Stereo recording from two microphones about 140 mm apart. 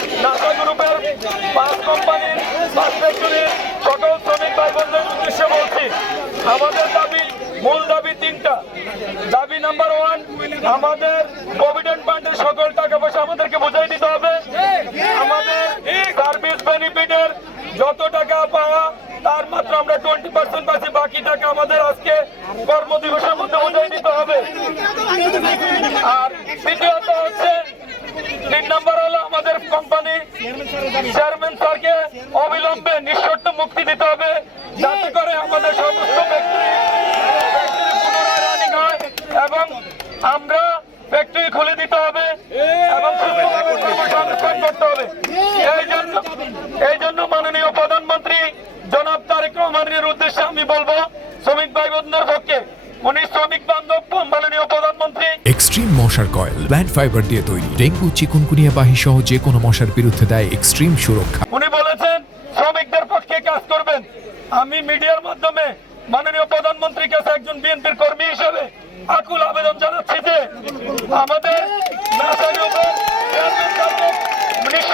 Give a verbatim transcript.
NASA গ্রুপের বাস কোম্পানির বাস ফ্যাক্টরির সকল শ্রমিক ভাই বোনদের উদ্দেশ্যে বলছি, আমাদের দাবি মূল দাবি তিনটা। দাবি নাম্বার ওয়ান, আমাদের প্রভিডেন্ট ফান্ডের সকল টাকা পয়সা আমাদেরকে বুঝাই দিতে হবে। আমাদের সার্ভিস বেনিফিটের যত টাকা পাওয়া তার মাত্র আমরা টোয়েন্টি পার্সেন্ট পাচ্ছি, বাকি টাকা আমাদের আজকে কর্মদিবসের মধ্যে বুঝাই দিতে হবে। আর দ্বিতীয়ত হচ্ছে, তিন নম্বর হলো আমাদের কোম্পানি চেয়ারম্যান স্যারকে অবিলম্বে নিঃশর্ত মুক্তি দিতে হবে, যাতে করে আমাদের সমস্ত ফ্যাক্টরি পুনরায় রানিং হয় এবং আমরা ফ্যাক্টরি খুলে দিতে হবে এবং সংস্কার করতে হবে। এই জন্য এই জন্য মাননীয় প্রধানমন্ত্রী জনাব তারেক রহমানের উদ্দেশ্যে আমি বলবো, শ্রমিক ভাই বোনদের পক্ষে উনি শ্রমিক বান্ধব মাননীয় প্রধানমন্ত্রী। এক্সট্রিম মশার কয়েল প্ল্যান্ট ফাইবার দিয়ে তৈরি, ডেঙ্গু চিকুনগুনিয়া বাহি সহ যে কোনো মশার বিরুদ্ধে দেয় এক্সট্রিম সুরক্ষা। উনি বলেছেন শ্রমিকদের পক্ষে কাজ করবেন। আমি মিডিয়ার মাধ্যমে মাননীয় প্রধানমন্ত্রীর কাছে একজন বিএনপির কর্মী হিসেবে আকুল আবেদন জানাচ্ছি যে আমাদের নাসা গ্রুপের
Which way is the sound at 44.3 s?
30° right (ahead or behind).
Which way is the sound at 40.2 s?
35° right (ahead or behind).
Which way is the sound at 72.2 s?
30° right (ahead or behind).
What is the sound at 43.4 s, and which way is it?
Chatter, 30° right (ahead or behind).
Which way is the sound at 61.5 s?
30° right (ahead or behind).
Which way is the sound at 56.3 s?
Centre (ahead or behind).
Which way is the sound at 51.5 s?
30° right (ahead or behind).